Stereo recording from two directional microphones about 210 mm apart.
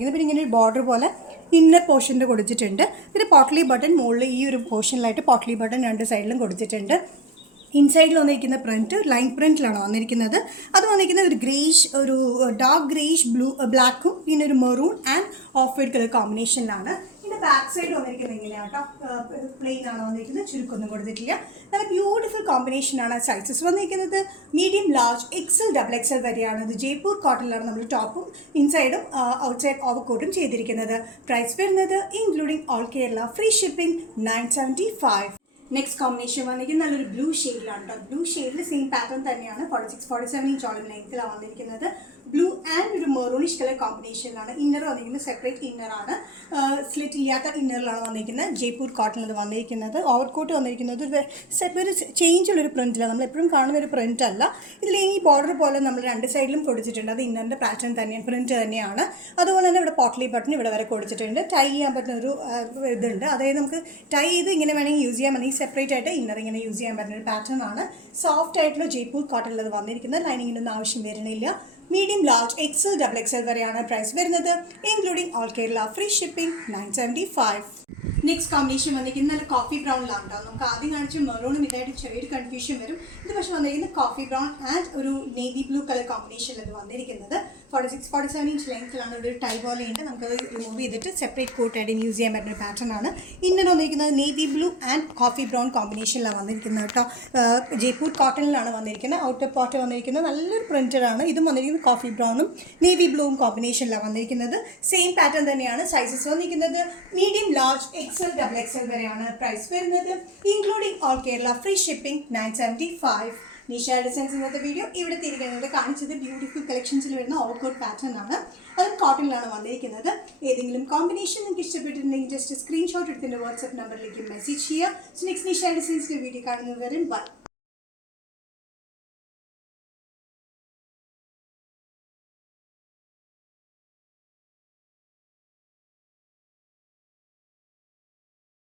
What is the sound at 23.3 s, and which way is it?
A woman's voice, 30° right (ahead or behind).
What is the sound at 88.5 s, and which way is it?
A woman's voice, 20° right (ahead or behind).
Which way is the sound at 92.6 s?
35° right (ahead or behind).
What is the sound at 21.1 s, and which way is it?
A woman's voice, 30° right (ahead or behind).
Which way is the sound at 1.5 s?
50° right (ahead or behind).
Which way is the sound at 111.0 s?
30° right (ahead or behind).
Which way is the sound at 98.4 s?
35° right (ahead or behind).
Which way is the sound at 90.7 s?
35° right (ahead or behind).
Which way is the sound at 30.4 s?
50° right (ahead or behind).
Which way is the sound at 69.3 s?
30° right (ahead or behind).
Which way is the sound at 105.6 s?
30° right (ahead or behind).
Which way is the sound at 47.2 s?
30° right (ahead or behind).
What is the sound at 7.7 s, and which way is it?
A woman's voice, 55° right (ahead or behind).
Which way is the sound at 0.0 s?
30° right (ahead or behind).